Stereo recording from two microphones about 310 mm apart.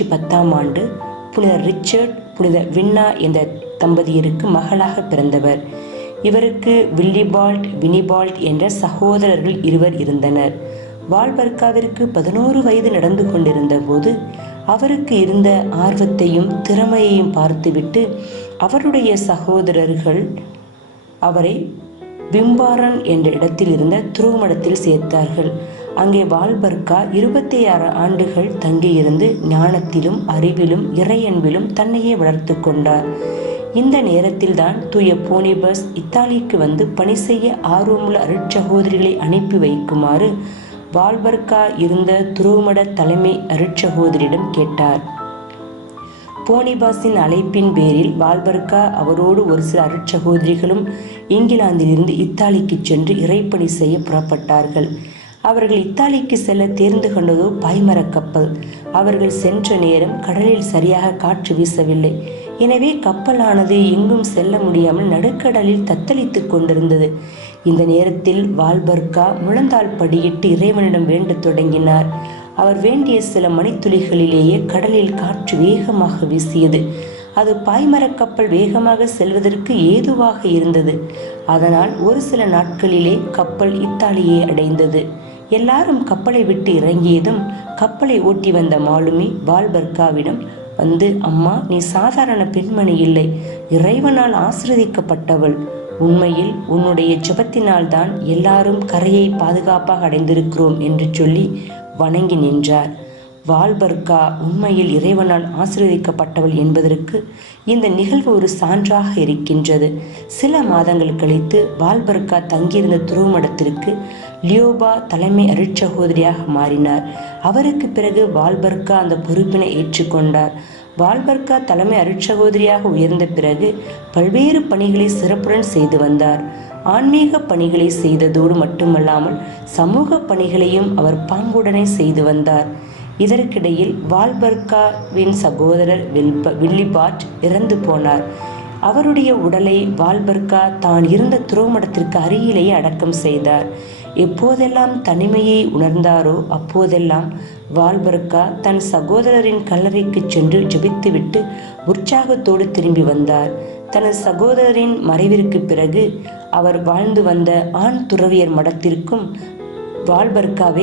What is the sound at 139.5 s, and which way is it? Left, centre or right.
Music, right.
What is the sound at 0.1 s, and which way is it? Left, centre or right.
Speech, right.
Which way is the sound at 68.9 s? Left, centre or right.
Right.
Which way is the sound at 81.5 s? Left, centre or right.
Right.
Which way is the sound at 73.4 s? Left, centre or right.
Right.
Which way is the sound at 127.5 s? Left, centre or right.
Right.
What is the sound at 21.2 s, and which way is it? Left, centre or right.
Speech, right.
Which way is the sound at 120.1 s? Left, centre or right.
Right.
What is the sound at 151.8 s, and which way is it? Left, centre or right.
Music, right.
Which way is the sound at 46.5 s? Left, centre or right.
Right.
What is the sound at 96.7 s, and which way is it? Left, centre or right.
A woman's voice, right.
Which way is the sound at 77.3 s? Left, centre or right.
Right.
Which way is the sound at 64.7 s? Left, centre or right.
Right.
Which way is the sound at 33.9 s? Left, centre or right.
Right.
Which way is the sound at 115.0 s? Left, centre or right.
Right.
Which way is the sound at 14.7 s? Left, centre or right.
Right.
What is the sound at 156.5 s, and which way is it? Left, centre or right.
Music, right.